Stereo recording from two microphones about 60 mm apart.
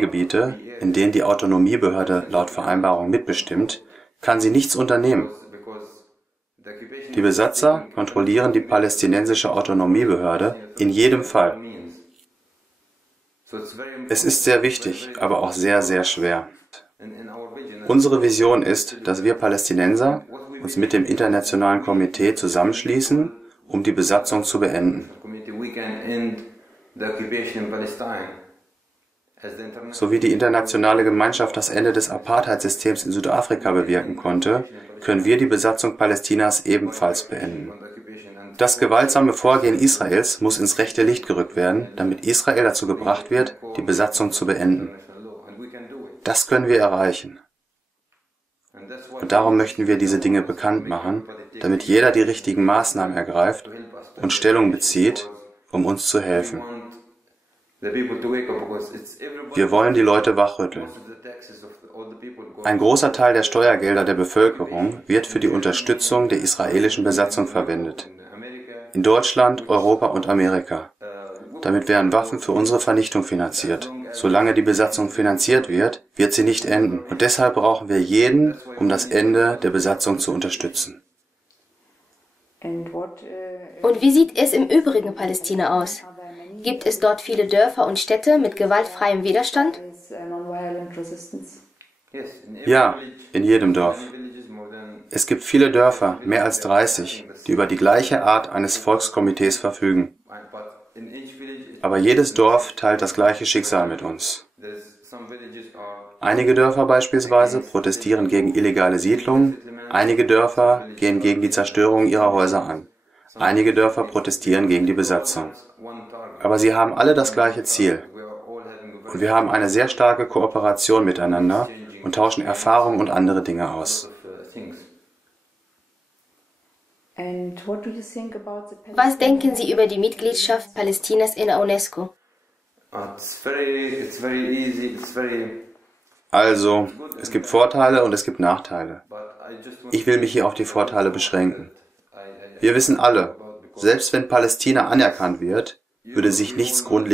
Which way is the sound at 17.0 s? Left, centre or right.
Right.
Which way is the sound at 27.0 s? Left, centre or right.
Right.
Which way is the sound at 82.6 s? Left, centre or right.
Left.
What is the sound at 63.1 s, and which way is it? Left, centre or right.
Speech, centre.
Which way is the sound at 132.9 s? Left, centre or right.
Right.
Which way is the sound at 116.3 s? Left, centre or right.
Centre.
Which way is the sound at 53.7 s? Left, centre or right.
Right.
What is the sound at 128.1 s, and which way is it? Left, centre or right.
Speech, left.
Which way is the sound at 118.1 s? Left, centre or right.
Right.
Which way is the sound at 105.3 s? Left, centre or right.
Right.